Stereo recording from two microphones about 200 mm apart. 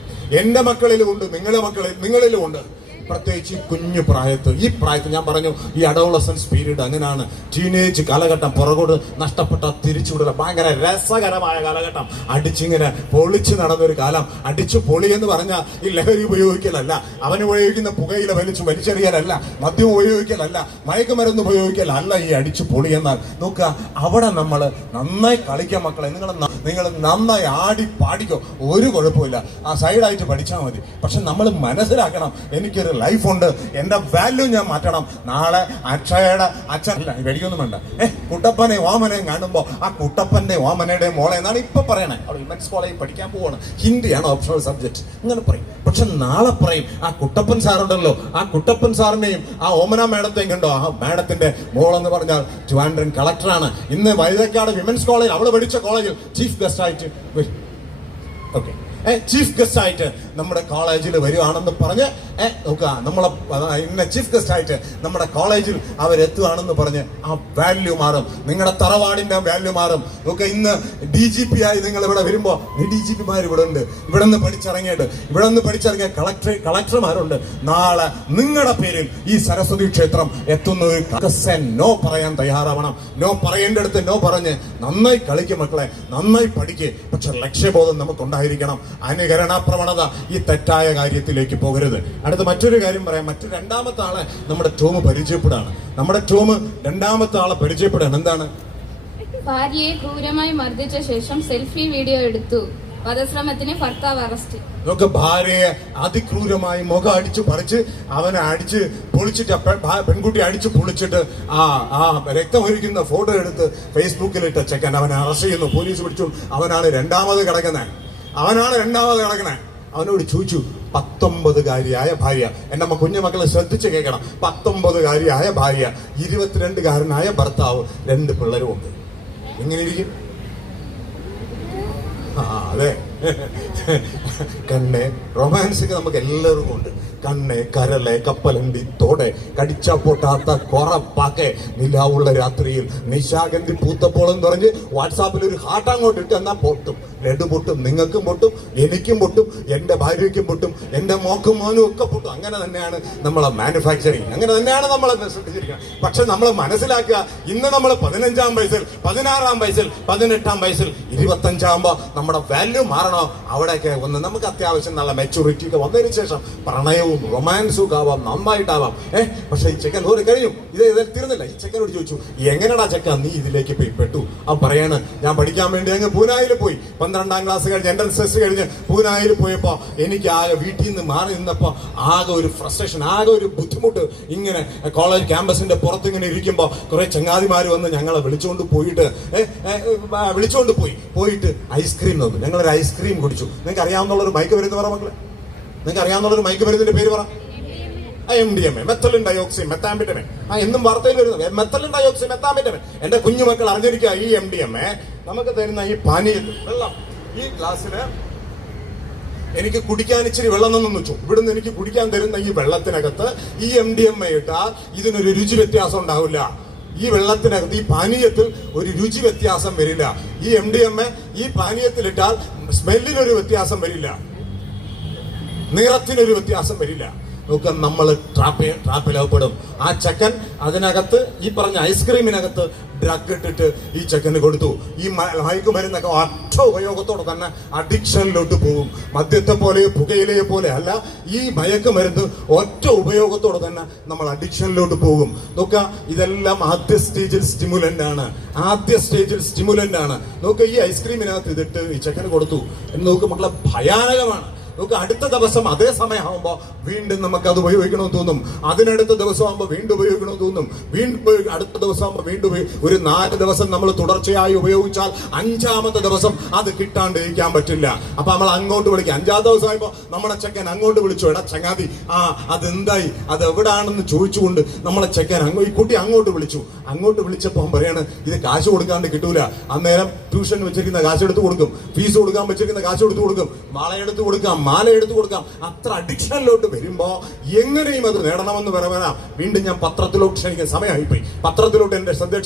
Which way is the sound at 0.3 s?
25° left (ahead or behind).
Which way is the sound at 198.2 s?
20° left (ahead or behind).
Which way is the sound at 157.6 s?
20° left (ahead or behind).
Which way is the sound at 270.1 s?
25° left (ahead or behind).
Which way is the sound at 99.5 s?
20° left (ahead or behind).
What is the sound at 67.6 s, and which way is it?
A man's voice, 20° left (ahead or behind).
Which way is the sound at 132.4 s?
25° left (ahead or behind).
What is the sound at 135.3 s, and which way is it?
A man's voice, 20° left (ahead or behind).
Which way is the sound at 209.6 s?
20° left (ahead or behind).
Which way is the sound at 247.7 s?
20° left (ahead or behind).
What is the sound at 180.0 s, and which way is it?
A man's voice, 25° left (ahead or behind).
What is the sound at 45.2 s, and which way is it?
A man's voice, 20° left (ahead or behind).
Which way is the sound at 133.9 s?
20° left (ahead or behind).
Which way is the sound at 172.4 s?
25° left (ahead or behind).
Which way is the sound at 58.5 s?
25° left (ahead or behind).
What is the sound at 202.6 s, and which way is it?
A man's voice, 20° left (ahead or behind).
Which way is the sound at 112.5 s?
25° left (ahead or behind).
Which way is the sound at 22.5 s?
25° left (ahead or behind).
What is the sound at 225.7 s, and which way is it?
Speech, 25° left (ahead or behind).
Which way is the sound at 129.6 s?
20° left (ahead or behind).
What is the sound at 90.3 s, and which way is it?
A man's voice, 25° left (ahead or behind).